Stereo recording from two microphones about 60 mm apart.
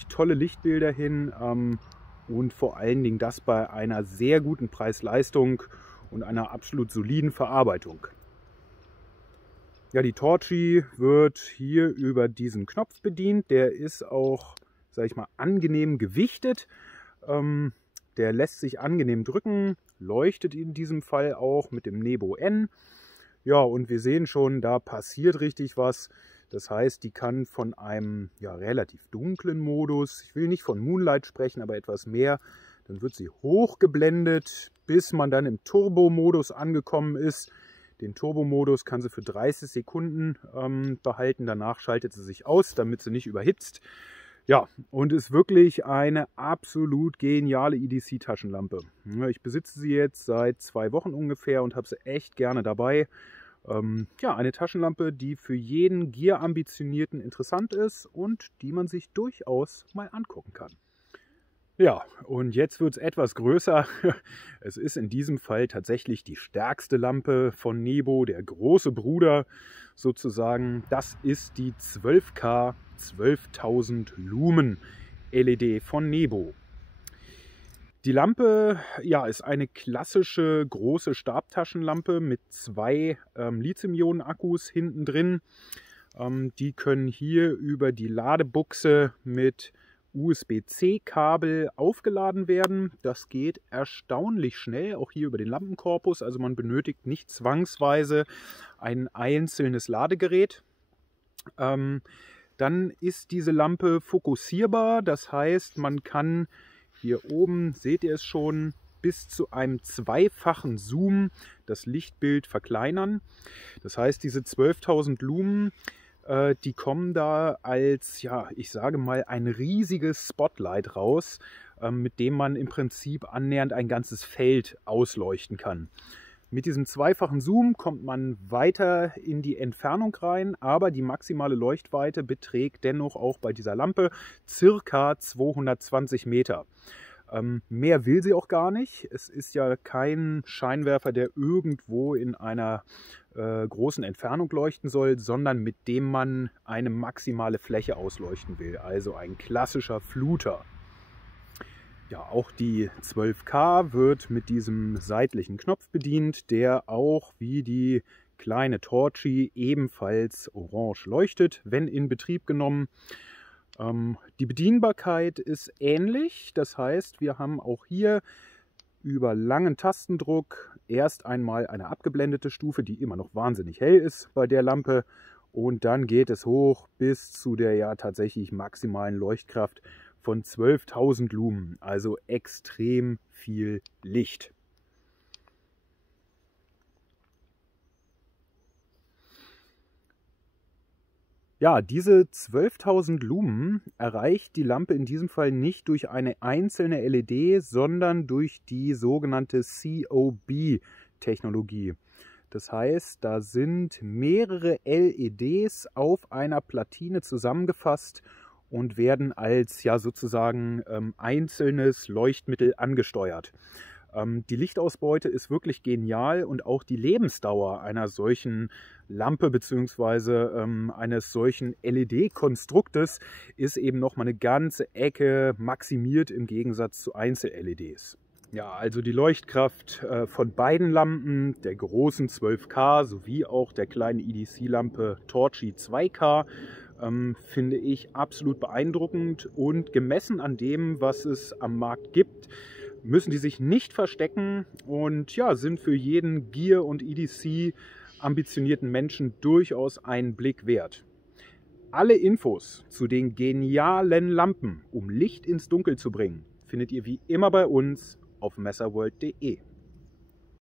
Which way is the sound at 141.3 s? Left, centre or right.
Left.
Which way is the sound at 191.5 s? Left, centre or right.
Left.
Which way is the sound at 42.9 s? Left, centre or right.
Left.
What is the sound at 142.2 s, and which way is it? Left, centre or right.
Speech, left.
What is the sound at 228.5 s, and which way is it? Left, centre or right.
Speech, left.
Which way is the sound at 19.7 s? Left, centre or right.
Left.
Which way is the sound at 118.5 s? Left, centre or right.
Left.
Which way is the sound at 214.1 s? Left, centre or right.
Left.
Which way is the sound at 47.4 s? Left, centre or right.
Left.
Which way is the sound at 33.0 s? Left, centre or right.
Left.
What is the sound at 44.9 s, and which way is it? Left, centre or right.
Speech, left.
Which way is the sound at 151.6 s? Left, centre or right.
Left.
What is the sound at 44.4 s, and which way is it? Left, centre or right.
Speech, centre.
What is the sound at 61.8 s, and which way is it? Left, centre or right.
Speech, left.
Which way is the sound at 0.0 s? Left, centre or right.
Left.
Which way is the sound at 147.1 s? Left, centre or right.
Left.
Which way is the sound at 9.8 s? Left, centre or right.
Left.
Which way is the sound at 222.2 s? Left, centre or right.
Left.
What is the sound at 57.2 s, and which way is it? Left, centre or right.
Speech, left.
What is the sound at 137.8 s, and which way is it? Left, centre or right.
Speech, left.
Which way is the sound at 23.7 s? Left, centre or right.
Left.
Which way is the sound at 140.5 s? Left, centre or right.
Centre.